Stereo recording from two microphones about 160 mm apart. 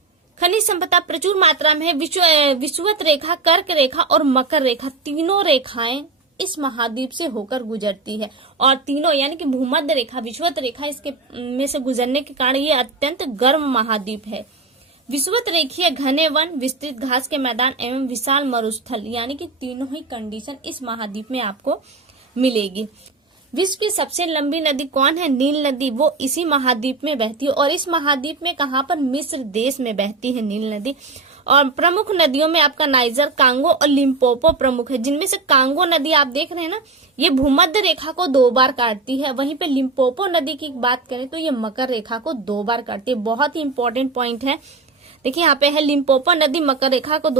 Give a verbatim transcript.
खनिज संपदा प्रचुर मात्रा में है। विश्व विषुवत रेखा, कर्क रेखा और मकर रेखा तीनों रेखाएं इस महाद्वीप से होकर गुजरती है और तीनों यानी कि भूमध्य रेखा, विषुवत रेखा इसके में से गुजरने के कारण ये अत्यंत गर्म महाद्वीप है। विषुवत रेखीय घने वन, विस्तृत घास के मैदान एवं विशाल मरुस्थल यानी कि तीनों ही कंडीशन इस महाद्वीप में आपको मिलेगी। विश्व की सबसे लंबी नदी कौन है? नील नदी। वो इसी महाद्वीप में बहती है और इस महाद्वीप में कहां पर? मिस्र देश में बहती है नील नदी। और प्रमुख नदियों में आपका नाइजर, कांगो और लिम्पोपो प्रमुख है, जिनमें से कांगो नदी आप देख रहे हैं ना, ये भूमध्य रेखा को दो बार काटती है। वहीं पे लिम्पोपो नदी की बात करें तो ये मकर रेखा को दो बार काटती है। बहुत ही इंपॉर्टेंट पॉइंट है। देखिए यहाँ पे है लिम्पोपो नदी मकर रेखा को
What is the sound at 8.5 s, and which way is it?
A woman's voice, 40° right (ahead or behind).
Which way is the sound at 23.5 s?
25° right (ahead or behind).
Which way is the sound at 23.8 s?
35° right (ahead or behind).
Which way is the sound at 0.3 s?
50° right (ahead or behind).